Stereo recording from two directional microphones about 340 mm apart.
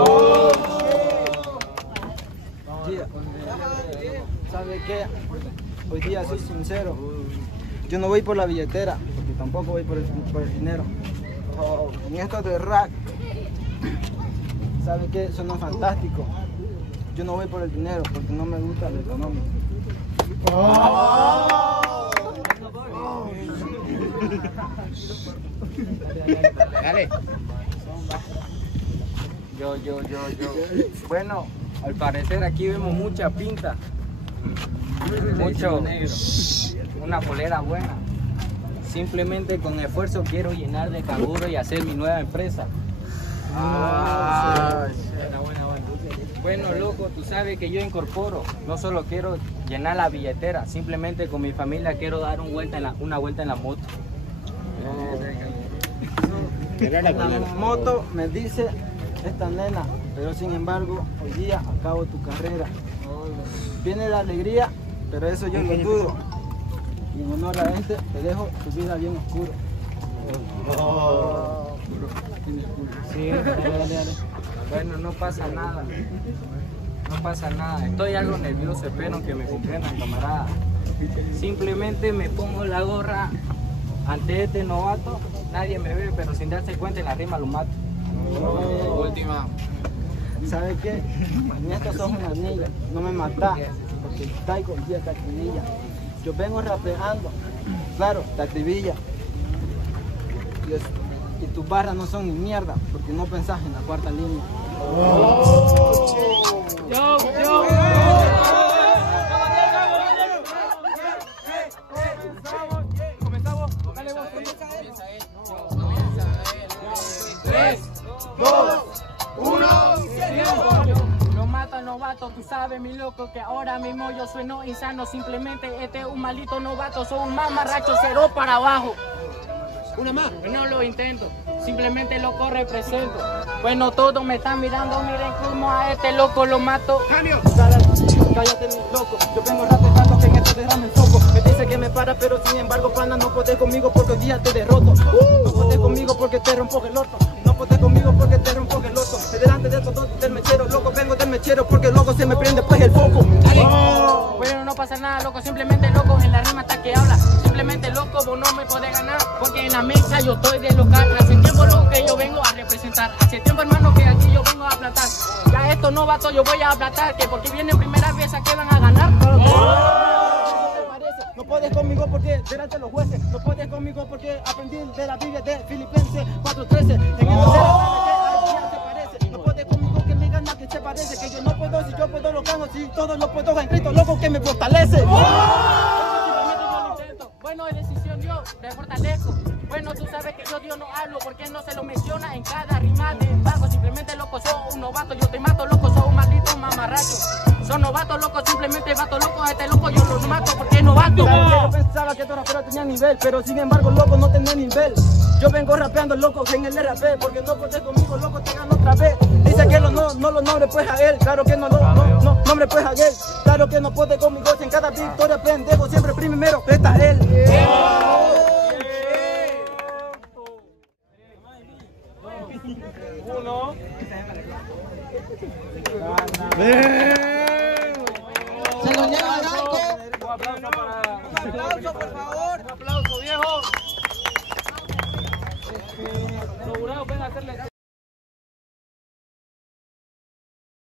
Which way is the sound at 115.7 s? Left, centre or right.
Centre.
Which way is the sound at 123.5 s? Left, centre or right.
Centre.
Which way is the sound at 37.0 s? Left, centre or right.
Centre.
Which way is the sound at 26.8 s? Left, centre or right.
Left.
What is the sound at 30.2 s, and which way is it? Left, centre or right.
Speech, right.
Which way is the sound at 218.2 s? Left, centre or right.
Right.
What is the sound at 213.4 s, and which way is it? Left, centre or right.
Music, centre.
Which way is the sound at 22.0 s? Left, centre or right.
Centre.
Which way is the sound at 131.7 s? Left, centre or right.
Right.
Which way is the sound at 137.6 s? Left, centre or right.
Centre.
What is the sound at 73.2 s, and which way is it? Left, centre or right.
Mantra, right.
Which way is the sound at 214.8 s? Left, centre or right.
Centre.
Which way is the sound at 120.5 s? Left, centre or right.
Centre.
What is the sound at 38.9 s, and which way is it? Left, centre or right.
Speech, centre.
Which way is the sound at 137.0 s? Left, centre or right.
Left.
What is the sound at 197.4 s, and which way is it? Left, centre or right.
Music, centre.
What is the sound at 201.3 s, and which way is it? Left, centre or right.
Speech, centre.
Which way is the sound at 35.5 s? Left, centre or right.
Centre.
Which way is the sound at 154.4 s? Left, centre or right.
Centre.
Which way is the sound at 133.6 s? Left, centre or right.
Centre.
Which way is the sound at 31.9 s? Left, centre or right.
Centre.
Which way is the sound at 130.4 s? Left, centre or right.
Right.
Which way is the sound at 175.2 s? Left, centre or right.
Centre.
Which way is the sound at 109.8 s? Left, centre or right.
Centre.